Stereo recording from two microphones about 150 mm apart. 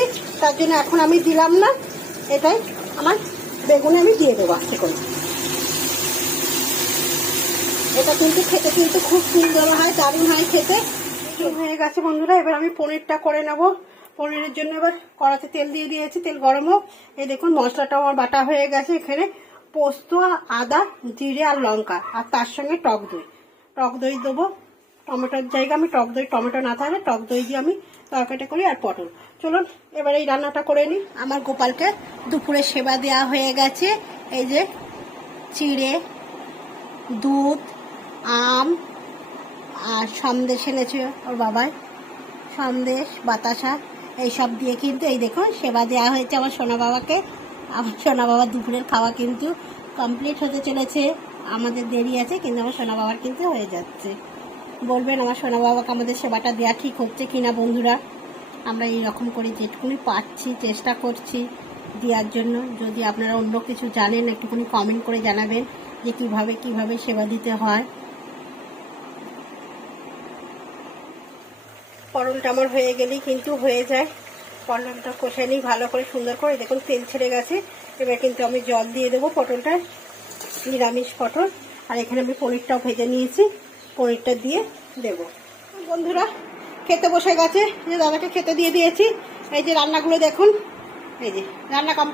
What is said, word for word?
তার জন্য এখন আমি দিলাম না, এটাই আমার বেগুনে আমি দিয়ে দেবো আস্তে করে। এটা কিন্তু খেতে কিন্তু খুব সুন্দর হয়, দারুণ হয় খেতে। হয়ে গেছে বন্ধুরা, এবার আমি পনিরটা করে নেব। পনিরের জন্য এবার কড়াতে তেল দিয়ে দিয়েছি, তেল গরম হোক। এই দেখুন মশলাটাও আমার বাটা হয়ে গেছে। এখানে পোস্ত, আদা, জিরে আর লঙ্কা, আর তার সঙ্গে টক দই। টক দই দেবো, টমেটোর জায়গায় আমি টক দই, টমেটো না থাকলে টক দই দিয়ে আমি তরকারিটা করি, আর পটল। চলুন এবার এই রান্নাটা করে নিই। আমার গোপালকে দুপুরে সেবা দেওয়া হয়ে গেছে। এই যে চিড়ে, দুধ, আম আর সন্দেশ এনেছে ওর বাবাই, সন্দেশ, বাতাসা এইসব দিয়ে কিন্তু এই দেখুন সেবা দেওয়া হয়েছে আমার সোনা বাবাকে। আমার সোনা বাবার দুপুরের খাওয়া কিন্তু কমপ্লিট হতে চলেছে। আমাদের দেরি আছে, কিন্তু আমার সোনা বাবার কিন্তু হয়ে যাচ্ছে। বলবেন আমার সোনা বাবাকে আমাদের সেবাটা দেওয়া ঠিক হচ্ছে কিনা বন্ধুরা। আমরা এইরকম করে যেটুকুনি পাচ্ছি চেষ্টা করছি দেওয়ার জন্য। যদি আপনারা অন্য কিছু জানেন একটুখানি কমেন্ট করে জানাবেন যে কিভাবে কিভাবে সেবা দিতে হয়। পটলটা আমার হয়ে গেলেই কিন্তু হয়ে যায়। পটলটা কষে নিই ভালো করে, সুন্দর করে। দেখুন তেল ছেড়ে গেছে। এবার কিন্তু আমি জল দিয়ে দেবো পটলটা, নিরামিষ পটল। আর এখানে আমি পনিরটাও ভেজে নিয়েছি, পনিরটা দিয়ে দেব। বন্ধুরা খেতে বসে গেছে, যে দাদাকে খেতে দিয়ে দিয়েছি। এই যে রান্নাগুলো দেখুন, এই যে রান্না কমপ্লিট।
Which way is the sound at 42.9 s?
30° right (ahead or behind).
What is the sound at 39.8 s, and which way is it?
A woman's voice, 25° right (ahead or behind).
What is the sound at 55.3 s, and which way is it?
A woman's voice, 35° right (ahead or behind).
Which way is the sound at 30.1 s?
Centre (ahead or behind).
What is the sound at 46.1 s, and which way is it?
A woman's voice, 35° right (ahead or behind).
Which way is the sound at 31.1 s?
20° right (ahead or behind).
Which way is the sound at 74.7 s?
5° left (ahead or behind).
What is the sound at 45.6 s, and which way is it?
A woman's voice, 35° right (ahead or behind).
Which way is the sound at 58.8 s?
35° right (ahead or behind).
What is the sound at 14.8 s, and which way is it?
A woman's voice, 20° left (ahead or behind).